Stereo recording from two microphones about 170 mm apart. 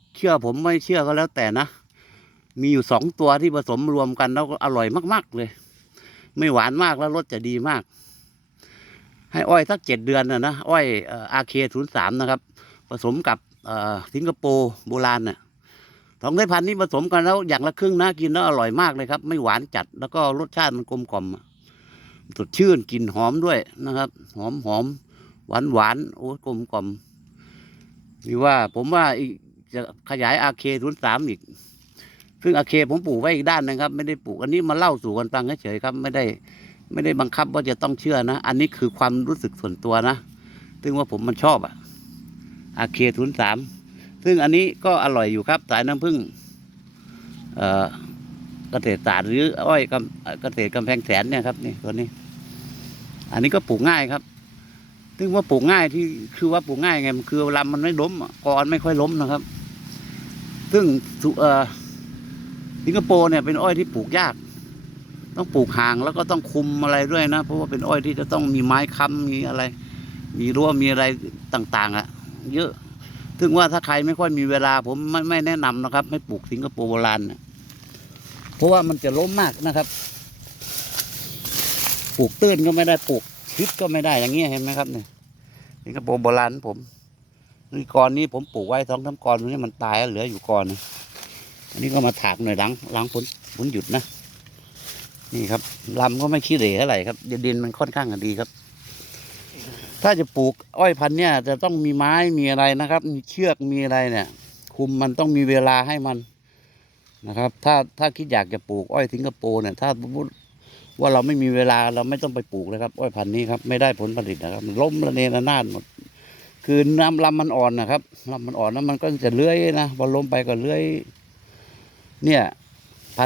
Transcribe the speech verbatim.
เชื่อผมไม่เชื่อก็แล้วแต่นะมีอยู่สองตัวที่ผสมรวมกันแล้วก็อร่อยมากๆเลยไม่หวานมากแล้วรสจะดีมากให้อ้อยสักเจ็ดเดือนนะนะอ้อยอาร์เคศูนย์สามนะครับผสมกับสิงคโปร์โบราณน่ะสองสายพันธุ์นี้ผสมกันแล้วอย่างละครึ่งนะกินแล้วอร่อยมากเลยครับไม่หวานจัดแล้วก็รสชาติมันกลมกล่อมสดชื่นกลิ่นหอมด้วยนะครับหอมหอมหวานหวานโอ้กลมกล่อมนี่ว่าผมว่าอีกจะขยายอาร์เคศูนย์สามอีกซึ่งอาร์เคผมปลูกไว้อีกด้านนะครับไม่ได้ปลูกอันนี้มาเล่าสู่กันฟังเฉยๆครับไม่ได้ไม่ได้บังคับว่าจะต้องเชื่อนะอันนี้คือความรู้สึกส่วนตัวนะซึ่งว่าผมมันชอบอะอาร์เคศูนย์สามซึ่งอันนี้ก็อร่อยอยู่ครับสายน้ำผึ้งเอ่อเกษตรศาสตร์หรืออ้อยเกษตรกำแพงแสนเนี่ยครับนี่ตัวนี้อันนี้ก็ปลูกง่ายครับซึ่งว่าปลูกง่ายที่คือว่าปลูกง่ายไงมันคือลำมันไม่ล้มกอไม่ค่อยล้มนะครับซึ่งเอ่อสิงคโปร์เนี่ยเป็นอ้อยที่ปลูกยากต้องปลูกห่างแล้วก็ต้องคุมอะไรด้วยนะเพราะว่าเป็นอ้อยที่จะต้องมีไม้ค้ำมีอะไรมีรั้วมีอะไรต่างๆอ่ะเยอะซึ่งว่าถ้าใครไม่ค่อยมีเวลาผมไม่ไม่แนะนำนะครับให้ปลูกสิงคโปร์โบราณเนี่ยเพราะว่ามันจะล้มมากนะครับปลูกตื้นก็ไม่ได้ปลูกชิดก็ไม่ได้อย่างเงี้ยเห็นไหมครับเนี่ยสิงคโปร์โบราณผมนี่กรนี้ผมปลูกไว้สองสามกรนี้มันตายเหลืออยู่กรนึงอันนี้ก็มาถากหน่อยหลังหลังฝนฝนหยุดนะนี่ครับลำก็ไม่ขี้เหร่เท่าไหร่ครับดินมันค่อนข้างดีครับถ้าจะปลูกอ้อยพันธุ์เนี่ยจะต้องมีไม้มีอะไรนะครับมีเชือกมีอะไรเนี่ยคุมมันต้องมีเวลาให้มันนะครับถ้าถ้าคิดอยากจะปลูกอ้อยสิงคโปร์เนี่ยถ้าว่าเราไม่มีเวลาเราไม่ต้องไปปลูกเลยครับอ้อยพันธุ์นี้ครับไม่ได้ผลผลิตนะครับมันล้มระเนระนาดหมดคือน้ำลำมันอ่อนนะครับลำมันอ่อนแล้วมันก็จะเลื้อยนะพอล้มไปก็เลื้อยเนี่ย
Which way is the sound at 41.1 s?
40° left (ahead or behind).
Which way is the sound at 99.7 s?
40° left (ahead or behind).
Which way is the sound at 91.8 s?
50° left (ahead or behind).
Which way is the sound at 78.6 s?
75° left (ahead or behind).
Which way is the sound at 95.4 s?
40° left (ahead or behind).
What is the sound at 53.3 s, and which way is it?
Speech, 30° left (ahead or behind).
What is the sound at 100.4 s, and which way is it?
Speech, 40° left (ahead or behind).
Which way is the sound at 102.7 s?
45° left (ahead or behind).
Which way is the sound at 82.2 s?
60° left (ahead or behind).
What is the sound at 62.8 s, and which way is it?
Speech, 40° left (ahead or behind).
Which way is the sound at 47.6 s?
30° left (ahead or behind).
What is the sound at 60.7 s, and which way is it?
Speech, 40° left (ahead or behind).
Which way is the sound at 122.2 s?
55° left (ahead or behind).